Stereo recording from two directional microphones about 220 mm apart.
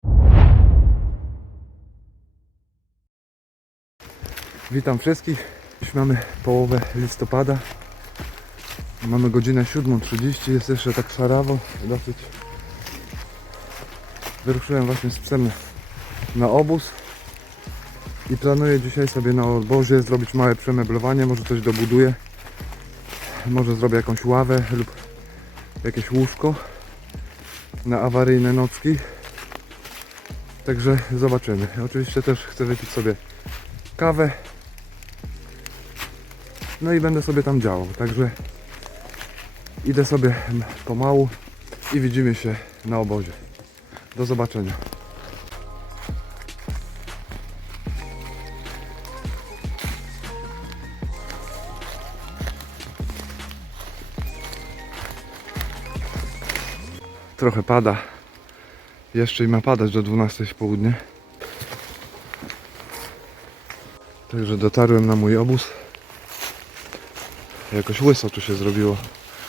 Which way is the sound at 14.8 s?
5° right (ahead or behind).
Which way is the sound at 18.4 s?
15° right (ahead or behind).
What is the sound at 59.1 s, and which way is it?
Speech, 5° left (ahead or behind).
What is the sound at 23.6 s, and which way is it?
Speech, 10° right (ahead or behind).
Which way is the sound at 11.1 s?
20° left (ahead or behind).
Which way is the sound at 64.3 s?
10° left (ahead or behind).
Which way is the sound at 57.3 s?
10° left (ahead or behind).